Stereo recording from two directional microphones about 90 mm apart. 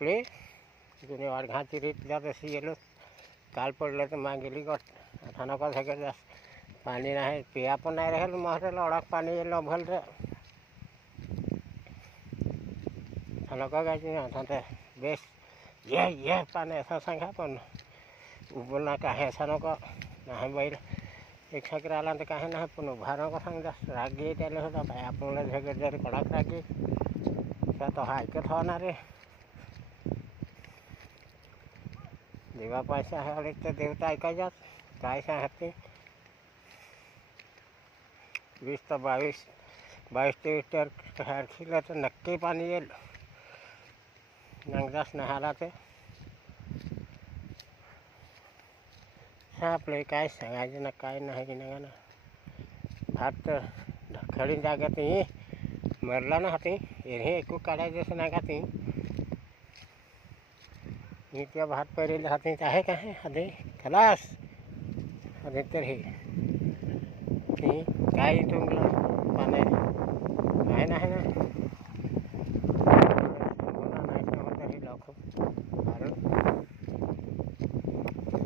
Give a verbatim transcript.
आपले जुने वारघाची रीत तशी गेलो काल पडलं तर मागे गेली गट आता नको सगळं जास्त पाणी नाही पिया पण नाही राहिलं महत्त्वाला ओळख पाणी लभल तर नको गायची आता बेस ये ये पाणी असं सांगा पण उबलना काय असं नको नाही बैल एक साखर आला तर काय नाही पण उभा नको सांग जास्त राग घे त्याला होता काय आपल्याला झगड जरी कडक राग घे त्या तो हा ऐकत होणार आहे देवा पैसा आहे तर देवता ऐकायच्याच काय सांगते वीस तर बावीस बावीस तेवीस तर हरखीला तर नक्की पाणी येईल नंगदास नहाला ते आपलं काय सांगायचं ना काय नाही की ना हात तर ढकळी जागा ती मरला ना हाती हे एकू काढायचं असं नाही का ती मी त्या भात पडलेले हाती आहे का हाती खलास हाती तर हे ती काय तुमला पाणी काय नाही ना नाही होतं हे लोक कारण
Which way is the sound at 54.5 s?
50° left (ahead or behind).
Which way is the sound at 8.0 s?
35° left (ahead or behind).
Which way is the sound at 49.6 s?
20° left (ahead or behind).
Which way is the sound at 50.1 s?
35° left (ahead or behind).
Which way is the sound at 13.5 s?
5° left (ahead or behind).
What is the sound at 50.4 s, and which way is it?
Speech, 25° left (ahead or behind).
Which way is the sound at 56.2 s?
30° right (ahead or behind).